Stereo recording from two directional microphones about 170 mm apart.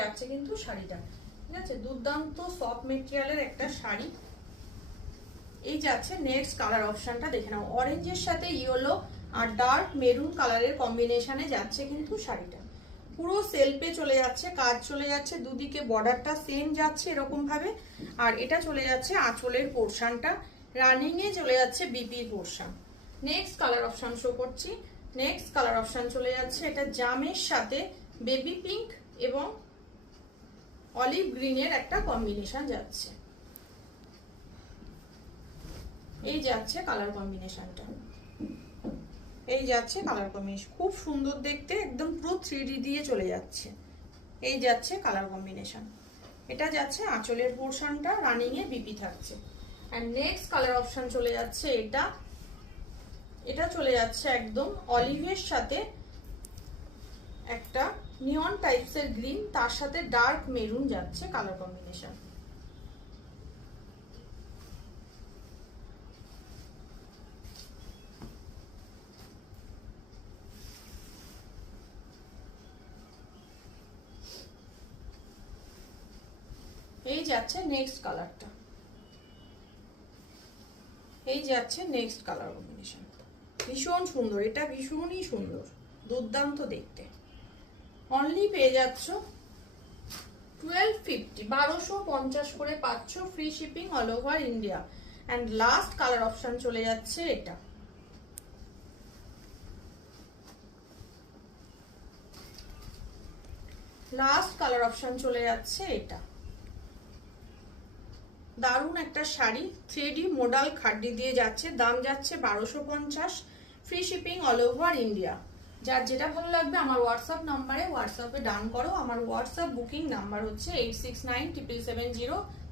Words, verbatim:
আছে কিন্তু শাড়িটা, ঠিক আছে? দুর্দান্ত সফট মেটেরিয়ালের একটা শাড়ি। এই যে আছে নেক্সট কালার অপশনটা দেখে নাও, অরেঞ্জের সাথে ইয়েলো আর ডার্ক মেরুন কালারের কম্বিনেশনে যাচ্ছে কিন্তু শাড়িটা। পুরো সেলফে চলে যাচ্ছে, কাজ চলে যাচ্ছে, দুদিকে বর্ডারটা সেম যাচ্ছে এরকম ভাবে। আর এটা চলে যাচ্ছে আঁচলের পোর্শনটা, রানিং এ চলে যাচ্ছে বিপির portion. Next colour option show করছি। নেক্সট কালার অপশন চলে যাচ্ছে, এটা জামের সাথে বেবি পিঙ্ক এবং অলিভ গ্রিনের একটা কম্বিনেশন যাচ্ছে। এই যাচ্ছে কালার কম্বিনেশনটা, এই যাচ্ছে কালার কম্বিনেশন, খুব সুন্দর দেখতে, একদম পুরো থ্রি ডি দিয়ে চলে যাচ্ছে। এই যাচ্ছে কালার কম্বিনেশন, এটা যাচ্ছে আঁচলের পোর্শনটা, রানিং এ বিপি থাকছে। আর নেক্সট কালার অপশন চলে যাচ্ছে এটা, এটা চলে যাচ্ছে একদম অলিভের সাথে একটা নিয়ন টাইপসের গ্রিন, তার সাথে ডার্ক মেরুন যাচ্ছে কালার কম্বিনেশন। এই যাচ্ছে নেক্সট কালারটা, এই যাচ্ছে নেক্সট কালার কম্বিনেশন, ভীষণ সুন্দর, এটা ভীষণই সুন্দর, দুর্দান্ত দেখতে। অনলি পেয়ে যাচ্ছ টুয়েলভ ফিফটি, বারোশো পঞ্চাশ করে পাচ্ছ, free shipping all over India. And last colour option চলে যাচ্ছে এটা, লাস্ট কালার অপশন চলে যাচ্ছে এটা। দারুণ একটা শাড়ি, থ্রি ডি মডাল খাড্ডি দিয়ে যাচ্ছে, দাম যাচ্ছে বারোশো পঞ্চাশ, free shipping all over India. যার যেটা ভালো লাগবে আমার হোয়াটসঅ্যাপ নাম্বারে হোয়াটসঅ্যাপে ডান করো। আমার হোয়াটসঅ্যাপ বুকিং নাম্বার হচ্ছে eight six nine triple seven zero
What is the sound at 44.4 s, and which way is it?
A woman's voice, 65° left (ahead or behind).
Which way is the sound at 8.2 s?
25° left (ahead or behind).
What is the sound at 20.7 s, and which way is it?
A woman's voice, 60° left (ahead or behind).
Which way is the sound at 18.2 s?
50° left (ahead or behind).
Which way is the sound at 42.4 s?
55° left (ahead or behind).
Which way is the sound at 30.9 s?
25° left (ahead or behind).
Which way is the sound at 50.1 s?
30° left (ahead or behind).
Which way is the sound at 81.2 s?
40° left (ahead or behind).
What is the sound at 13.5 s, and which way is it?
A woman's voice, 30° left (ahead or behind).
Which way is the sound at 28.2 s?
25° left (ahead or behind).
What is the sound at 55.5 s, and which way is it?
A woman's voice, 25° left (ahead or behind).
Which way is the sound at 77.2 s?
30° left (ahead or behind).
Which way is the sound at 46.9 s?
55° left (ahead or behind).